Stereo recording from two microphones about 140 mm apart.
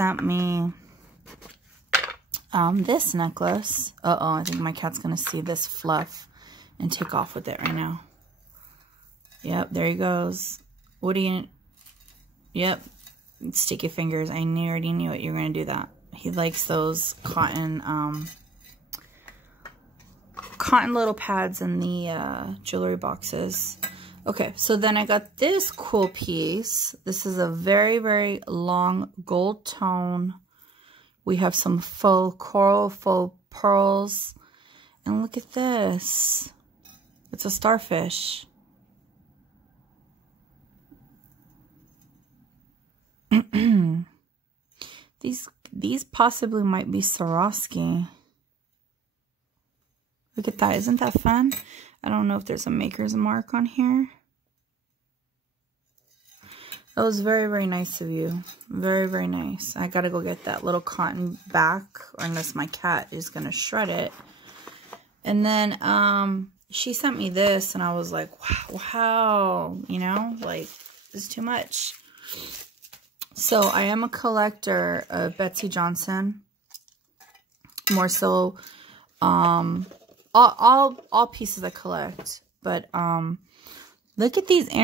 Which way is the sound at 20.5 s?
5° right (ahead or behind).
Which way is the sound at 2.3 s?
35° right (ahead or behind).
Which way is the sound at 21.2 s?
15° right (ahead or behind).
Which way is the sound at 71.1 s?
75° right (ahead or behind).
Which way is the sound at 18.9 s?
20° right (ahead or behind).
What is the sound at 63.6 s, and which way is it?
Speech, 30° right (ahead or behind).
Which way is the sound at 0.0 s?
15° right (ahead or behind).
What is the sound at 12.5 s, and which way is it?
Speech, 40° right (ahead or behind).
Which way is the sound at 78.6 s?
40° right (ahead or behind).